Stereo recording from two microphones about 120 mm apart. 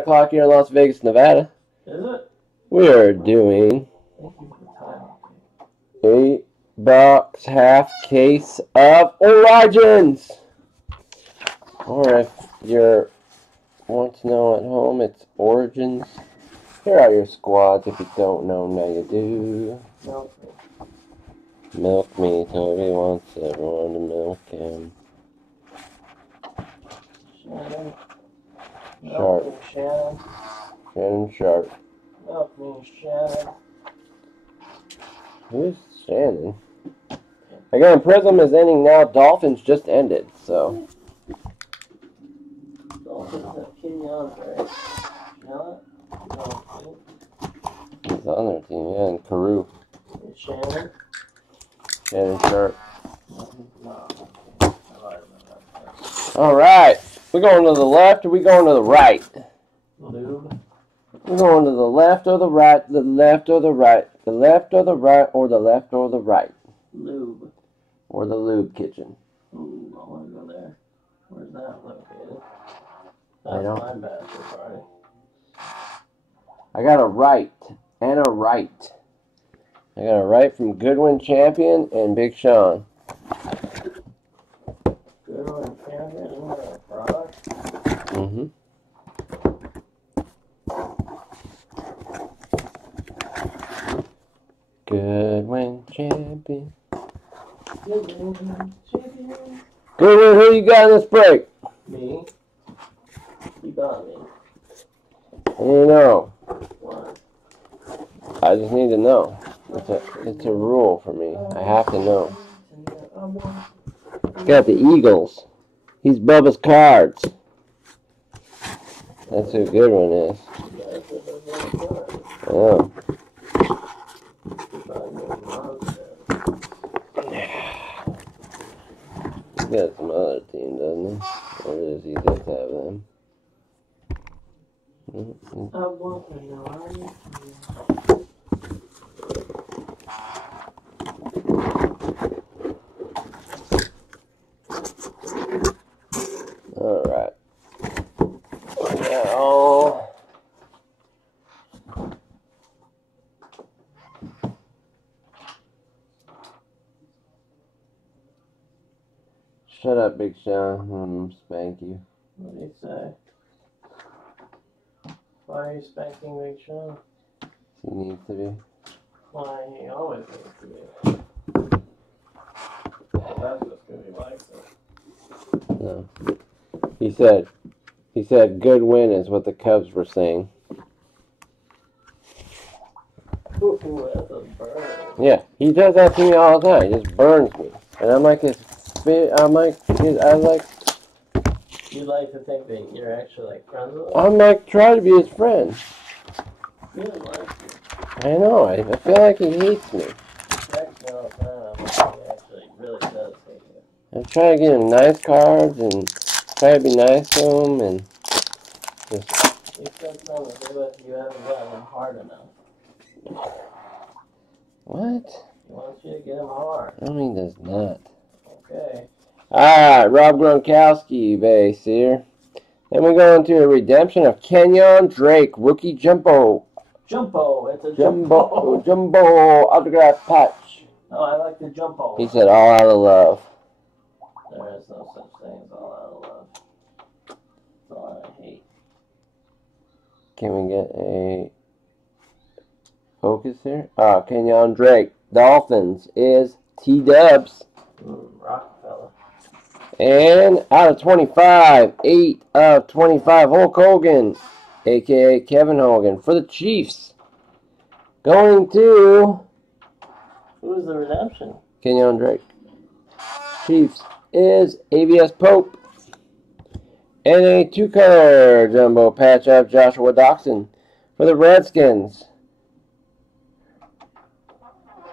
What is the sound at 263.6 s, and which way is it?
Speech, 20° right (ahead or behind).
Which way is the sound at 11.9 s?
Centre (ahead or behind).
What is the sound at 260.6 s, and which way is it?
Speech, 10° right (ahead or behind).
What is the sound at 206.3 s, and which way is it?
Crumpling, 5° right (ahead or behind).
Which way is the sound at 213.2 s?
25° left (ahead or behind).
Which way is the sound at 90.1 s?
5° left (ahead or behind).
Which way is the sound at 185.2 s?
10° right (ahead or behind).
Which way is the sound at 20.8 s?
15° left (ahead or behind).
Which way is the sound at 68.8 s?
30° left (ahead or behind).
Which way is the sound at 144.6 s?
5° left (ahead or behind).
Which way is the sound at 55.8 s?
Centre (ahead or behind).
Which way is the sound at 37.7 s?
15° left (ahead or behind).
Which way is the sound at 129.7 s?
15° right (ahead or behind).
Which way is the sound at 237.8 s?
20° right (ahead or behind).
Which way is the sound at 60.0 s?
15° right (ahead or behind).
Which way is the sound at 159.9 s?
30° left (ahead or behind).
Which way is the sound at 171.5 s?
5° left (ahead or behind).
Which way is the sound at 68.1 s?
30° left (ahead or behind).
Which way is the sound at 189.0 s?
20° left (ahead or behind).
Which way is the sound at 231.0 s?
15° right (ahead or behind).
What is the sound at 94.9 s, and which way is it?
Speech, 15° right (ahead or behind).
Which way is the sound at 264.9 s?
Centre (ahead or behind).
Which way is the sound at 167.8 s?
15° left (ahead or behind).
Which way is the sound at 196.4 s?
10° right (ahead or behind).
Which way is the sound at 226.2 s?
15° left (ahead or behind).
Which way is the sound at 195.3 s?
15° left (ahead or behind).